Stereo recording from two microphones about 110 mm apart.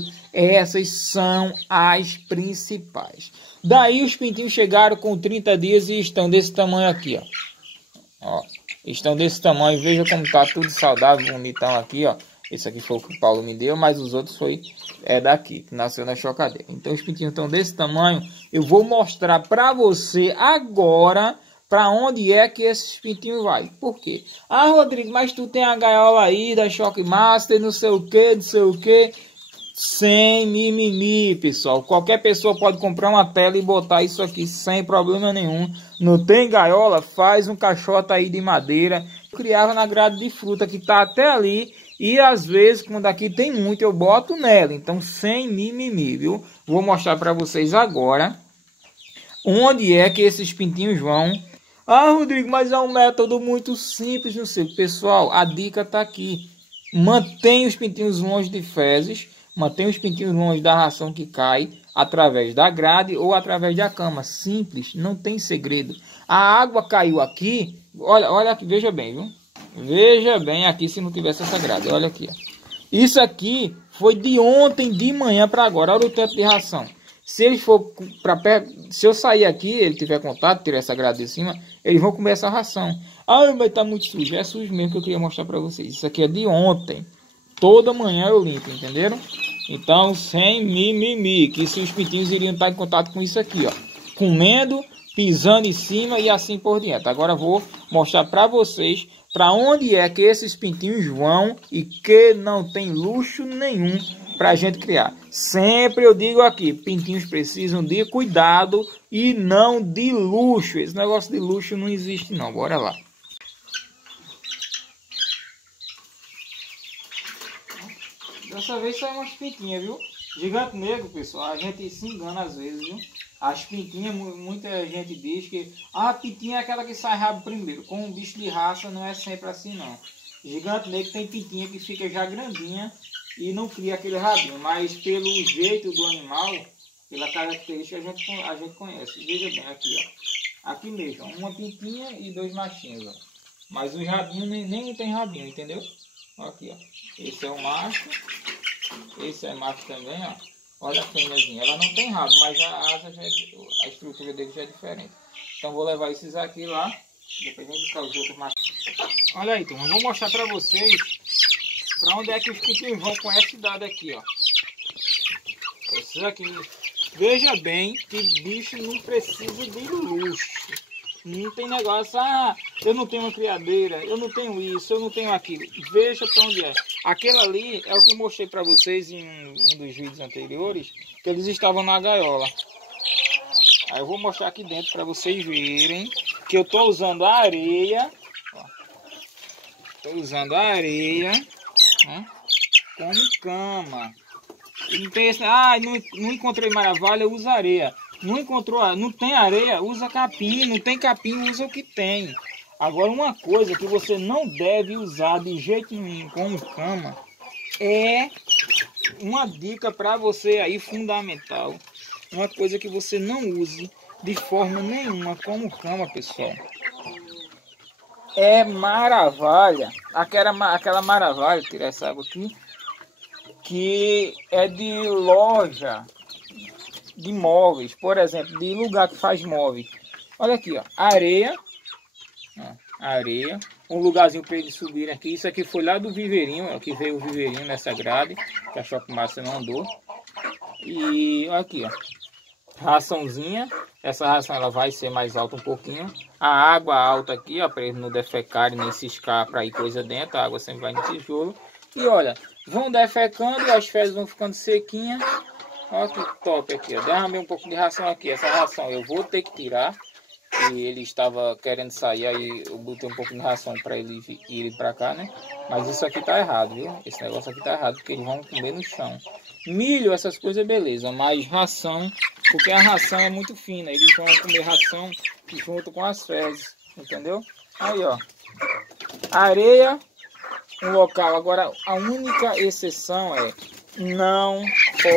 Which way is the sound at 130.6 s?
25° right (ahead or behind).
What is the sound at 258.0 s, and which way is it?
Speech, 20° right (ahead or behind).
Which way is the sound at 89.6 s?
55° right (ahead or behind).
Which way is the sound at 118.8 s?
25° right (ahead or behind).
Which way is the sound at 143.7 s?
70° right (ahead or behind).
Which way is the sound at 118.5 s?
30° right (ahead or behind).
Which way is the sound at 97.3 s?
55° right (ahead or behind).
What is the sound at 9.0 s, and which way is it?
Speech, 60° right (ahead or behind).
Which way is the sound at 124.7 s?
25° right (ahead or behind).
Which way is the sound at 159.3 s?
10° right (ahead or behind).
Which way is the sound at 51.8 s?
Centre (ahead or behind).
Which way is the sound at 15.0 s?
30° right (ahead or behind).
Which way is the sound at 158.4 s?
20° right (ahead or behind).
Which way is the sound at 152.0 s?
40° right (ahead or behind).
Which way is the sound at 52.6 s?
25° right (ahead or behind).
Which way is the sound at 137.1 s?
5° left (ahead or behind).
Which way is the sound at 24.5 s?
65° right (ahead or behind).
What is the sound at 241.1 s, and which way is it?
Speech, 45° right (ahead or behind).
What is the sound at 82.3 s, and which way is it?
Speech, 35° right (ahead or behind).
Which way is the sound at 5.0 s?
65° right (ahead or behind).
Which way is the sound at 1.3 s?
20° right (ahead or behind).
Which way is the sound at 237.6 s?
20° right (ahead or behind).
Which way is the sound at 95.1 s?
55° right (ahead or behind).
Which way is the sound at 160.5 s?
10° right (ahead or behind).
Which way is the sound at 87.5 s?
50° right (ahead or behind).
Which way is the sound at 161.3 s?
30° right (ahead or behind).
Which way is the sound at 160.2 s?
Centre (ahead or behind).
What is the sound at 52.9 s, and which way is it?
Speech, 45° right (ahead or behind).